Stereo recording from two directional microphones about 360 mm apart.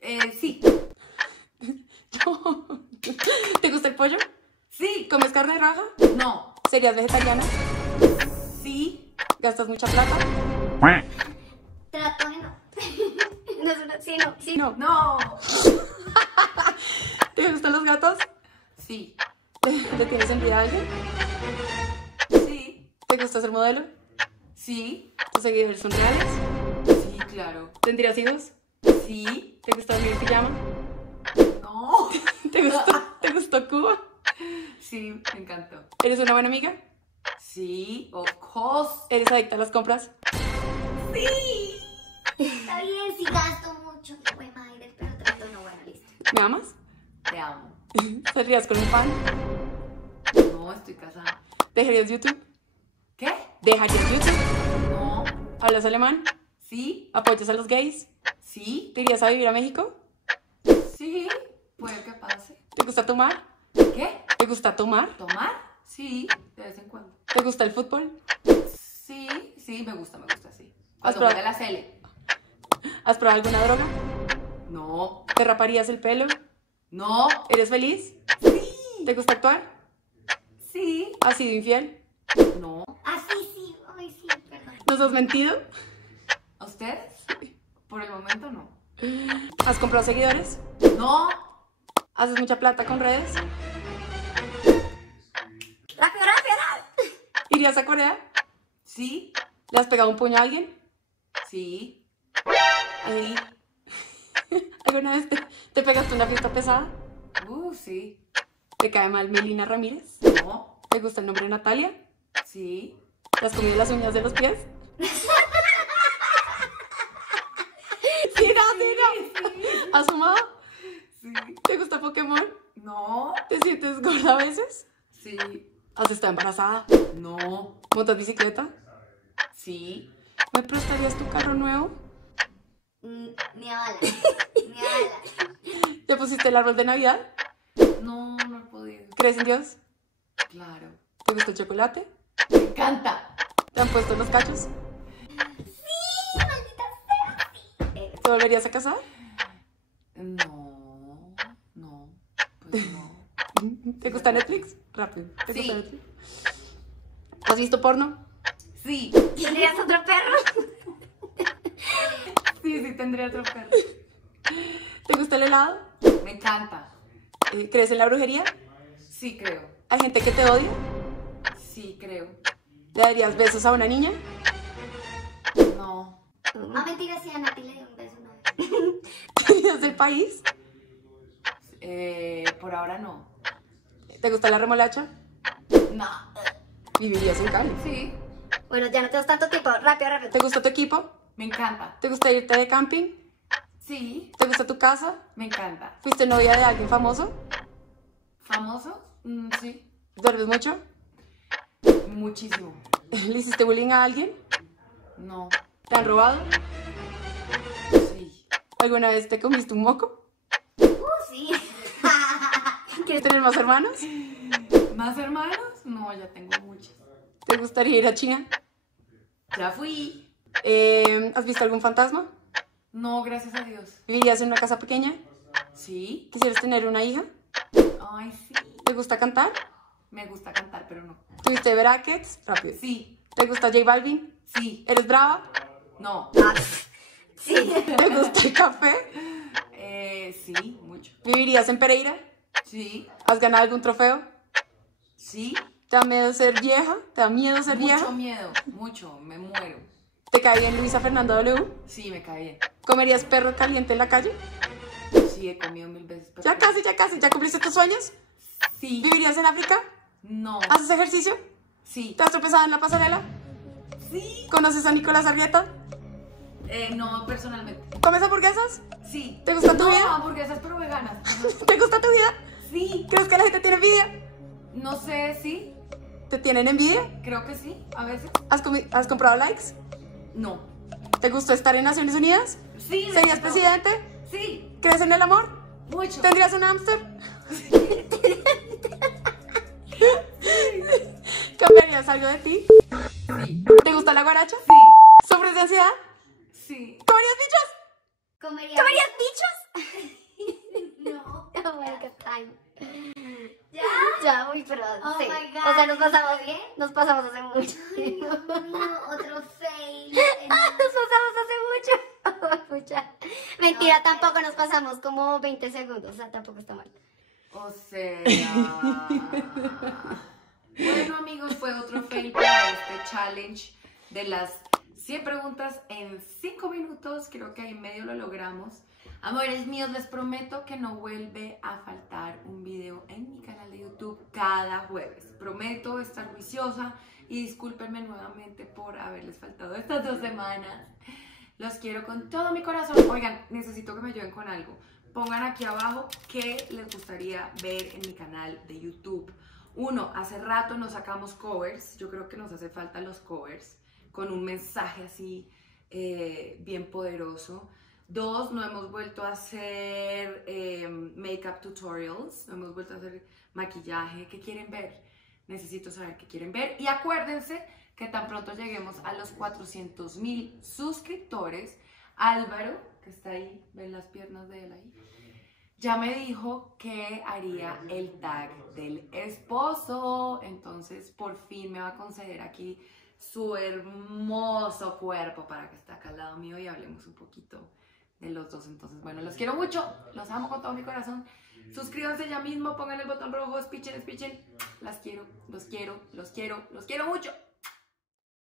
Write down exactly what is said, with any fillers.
Eh, sí. ¿Te gusta el pollo? Sí. ¿Comes carne roja? No. ¿Serías vegetariana? Sí. ¿Gastas mucha plata? Trato de no. No es una... Sí, no. Sí, no. No. ¿Te gustan los gatos? Sí. ¿Le tienes envidia a alguien? Sí. ¿Te gusta ser modelo? Sí. ¿Tus seguidores son reales? Sí, claro. ¿Tendrías hijos? Sí. ¿Te gusta dormir en pijama? No. ¿Te gustó, ¿Te gustó Cuba? Sí, me encantó. ¿Eres una buena amiga? Sí, of course. ¿Eres adicta a las compras? Sí. Está bien, sí gasto mucho. Fue madre, pero trato no, bueno, listo. ¿Me amas? Te amo. ¿Saldrías con un fan? No, estoy casada. ¿Dejarías YouTube? ¿Qué? ¿Dejarías YouTube? No. ¿Hablas alemán? Sí. ¿Apoyas a los gays? Sí. ¿Te irías a vivir a México? Sí, puede que pase. ¿Te gusta tomar? ¿Qué? ¿Te gusta tomar? ¿Tomar? Sí, de vez en cuando. ¿Te gusta el fútbol? Sí, sí, me gusta, me gusta, sí. Cuando juega la Sele. ¿Has probado alguna droga? No. ¿Te raparías el pelo? No. ¿Eres feliz? Sí. ¿Te gusta actuar? Sí. ¿Has sido infiel? No. Ah, sí, sí, ay, sí, perdón. ¿Nos has mentido? ¿A ustedes? Sí. Por el momento no. ¿Has comprado seguidores? No. ¿Haces mucha plata con redes? ¡Rápido, rápido, rápido! ¿Irías a Corea? Sí. ¿Le has pegado un puño a alguien? Sí. Ahí. ¿Alguna vez te, te pegaste una fiesta pesada? Uh, sí. ¿Te cae mal Melina Ramírez? No. ¿Te gusta el nombre de Natalia? Sí. ¿Te has comido las uñas de los pies? Sí, no, sí, no. Sí. ¿Has fumado? Sí. ¿Te gusta Pokémon? No. ¿Te sientes gorda a veces? Sí. ¿Has estado embarazada? No. ¿Montas bicicleta? Sí. ¿Me prestarías tu carro nuevo? Mm, ni a bala. Ni a bala. ¿Ya pusiste el árbol de Navidad? No, no he podido. ¿Crees en Dios? Claro. ¿Te gusta el chocolate? Me encanta. ¿Te han puesto los cachos? Sí, maldita sea. ¿Te volverías a casar? No, no, pues no. ¿Te gusta Netflix? Rápido. ¿Te sí. gusta Netflix? ¿Has visto porno? Sí. ¿Tendrías otro perro? Sí, sí, tendría otro perro. ¿Te gusta el helado? Me encanta. ¿Crees en la brujería? Sí, creo. ¿Hay gente que te odia? Sí, creo. ¿Le darías besos a una niña? No. Ah, mentira, sí, a Nati le dio un beso una vez. ¿Eres del país? Eh, por ahora no. ¿Te gusta la remolacha? No. ¿Vivirías en Cali? Sí. Bueno, ya no tenemos tanto tiempo. Rápido, rápido. ¿Te gusta tu equipo? Me encanta. ¿Te gusta irte de camping? Sí. ¿Te gusta tu casa? Me encanta. ¿Fuiste novia de alguien famoso? ¿Famoso? Mm, sí. ¿Duermes mucho? Muchísimo. ¿Le hiciste bullying a alguien? No. ¿Te han robado? Sí. ¿Alguna vez te comiste un moco? Uh, sí. ¿Quieres tener más hermanos? ¿Más hermanos? No, ya tengo muchos. ¿Te gustaría ir a China? Ya fui. Eh, ¿Has visto algún fantasma? No, gracias a Dios. ¿Vivirías en una casa pequeña? Sí. ¿Quisieras tener una hija? Ay, sí. ¿Te gusta cantar? Me gusta cantar, pero no. ¿Tuviste brackets? Rápido. Sí. ¿Te gusta J Balvin? Sí. ¿Eres brava? No. Sí. ¿Te gusta el café? Eh, sí, mucho. ¿Vivirías en Pereira? Sí. ¿Has ganado algún trofeo? Sí. ¿Te da miedo ser vieja? ¿Te da miedo ser mucho vieja? Mucho miedo, mucho, me muero. ¿Te cae bien Luisa Fernanda W? Sí, me cae bien. ¿Comerías perro caliente en la calle? Sí, he comido mil veces perro. Ya casi, ya casi, ¿ya cumpliste tus sueños? Sí. ¿Vivirías en África? No. ¿Haces ejercicio? Sí. ¿Te has tropezado en la pasarela? Sí. ¿Conoces a Nicolás Arrieta? Eh, no, personalmente. ¿Comes hamburguesas? Sí. ¿Te gusta tu no, vida? No, hamburguesas pero veganas. ¿Te gusta tu vida? Sí. ¿Crees que la gente tiene envidia? No sé, sí. ¿Te tienen envidia? Creo que sí, a veces. ¿Has, ¿has comprado likes? No. ¿Te gustó estar en Naciones Unidas? Sí. ¿Serías presidente? Sí. ¿Crees en el amor? Mucho. ¿Tendrías un hámster? Sí. ¿Cambiarías algo de ti? Sí. ¿Te gusta la guaracha? Sí. ¿Sufres de ansiedad? Sí. ¿Comerías bichos? ¿Comerías, ¿Comerías bichos? No. Oh my god, time. ¿Ya? Ya, uy, perdón. Oh sí. My God. O sea, ¿nos pasamos bien? Nos pasamos hace mucho. Ay, no, no, otro fail. Nos pasamos hace mucho. Mucha. Mentira, no, tampoco nos pasamos como veinte segundos. O sea, tampoco está mal. O sea... Bueno, amigos, fue otro fail para este challenge de las cien preguntas en cinco minutos. Creo que ahí medio lo logramos. Amores míos, les prometo que no vuelve a faltar un video en mi canal de YouTube cada jueves. Prometo estar juiciosa y discúlpenme nuevamente por haberles faltado estas dos semanas. Los quiero con todo mi corazón. Oigan, necesito que me ayuden con algo. Pongan aquí abajo qué les gustaría ver en mi canal de YouTube. Uno, hace rato no sacamos covers. Yo creo que nos hace falta los covers con un mensaje así eh, bien poderoso. Dos, no hemos vuelto a hacer eh, makeup tutorials, no hemos vuelto a hacer maquillaje. ¿Qué quieren ver? Necesito saber qué quieren ver. Y acuérdense que tan pronto lleguemos a los cuatrocientos mil suscriptores, Álvaro, que está ahí, ven las piernas de él ahí, ya me dijo que haría el tag del esposo. Entonces, por fin me va a conceder aquí su hermoso cuerpo para que esté acá al lado mío y hablemos un poquito de los dos. Entonces, bueno, los quiero mucho, los amo con todo mi corazón. Suscríbanse ya mismo, pongan el botón rojo, espichen, espichen. Las quiero, los quiero, los quiero, los quiero mucho.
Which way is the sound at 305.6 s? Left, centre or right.
Centre.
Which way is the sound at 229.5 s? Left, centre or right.
Centre.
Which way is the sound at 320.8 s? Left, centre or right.
Centre.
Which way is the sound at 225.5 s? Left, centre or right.
Centre.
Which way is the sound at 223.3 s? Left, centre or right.
Centre.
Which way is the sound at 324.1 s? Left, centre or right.
Centre.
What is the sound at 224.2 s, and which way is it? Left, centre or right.
Speech, centre.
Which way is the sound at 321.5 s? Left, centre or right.
Centre.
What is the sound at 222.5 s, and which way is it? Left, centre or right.
Tick-tock, centre.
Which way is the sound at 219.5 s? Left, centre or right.
Centre.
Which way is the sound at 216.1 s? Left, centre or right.
Centre.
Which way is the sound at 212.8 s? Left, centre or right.
Centre.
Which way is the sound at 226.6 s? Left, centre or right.
Centre.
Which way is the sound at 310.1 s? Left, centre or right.
Centre.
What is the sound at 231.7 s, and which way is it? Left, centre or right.
Speech, centre.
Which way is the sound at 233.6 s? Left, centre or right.
Centre.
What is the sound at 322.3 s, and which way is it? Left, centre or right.
Music, centre.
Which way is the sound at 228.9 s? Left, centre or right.
Centre.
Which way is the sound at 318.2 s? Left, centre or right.
Centre.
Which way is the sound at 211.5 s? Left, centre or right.
Centre.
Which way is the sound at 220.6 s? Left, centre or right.
Centre.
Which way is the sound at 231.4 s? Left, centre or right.
Centre.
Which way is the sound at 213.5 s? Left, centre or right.
Centre.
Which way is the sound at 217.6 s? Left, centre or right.
Centre.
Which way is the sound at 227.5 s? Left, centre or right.
Centre.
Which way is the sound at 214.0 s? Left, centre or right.
Centre.